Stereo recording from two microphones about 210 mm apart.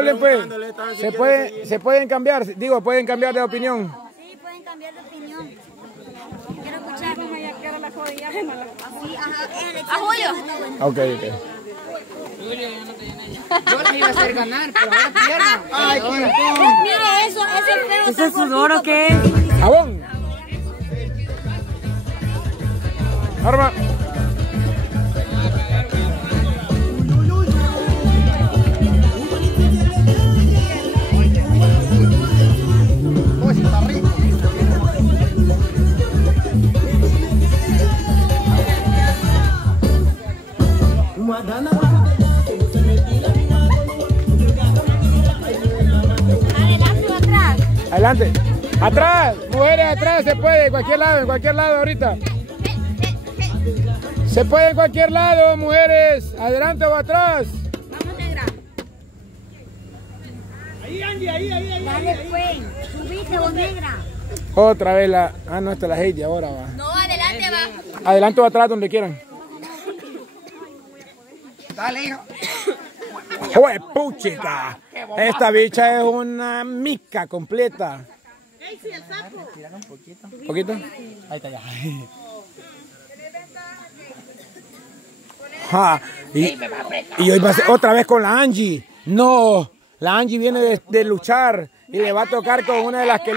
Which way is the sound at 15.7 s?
5° right (ahead or behind).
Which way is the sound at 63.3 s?
45° left (ahead or behind).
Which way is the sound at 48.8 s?
15° right (ahead or behind).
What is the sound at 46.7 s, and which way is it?
Music, 30° right (ahead or behind).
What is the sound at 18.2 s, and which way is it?
Speech, 10° right (ahead or behind).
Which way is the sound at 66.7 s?
55° left (ahead or behind).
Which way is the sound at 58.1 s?
55° right (ahead or behind).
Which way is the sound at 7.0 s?
40° right (ahead or behind).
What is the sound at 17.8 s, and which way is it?
Speech, 35° left (ahead or behind).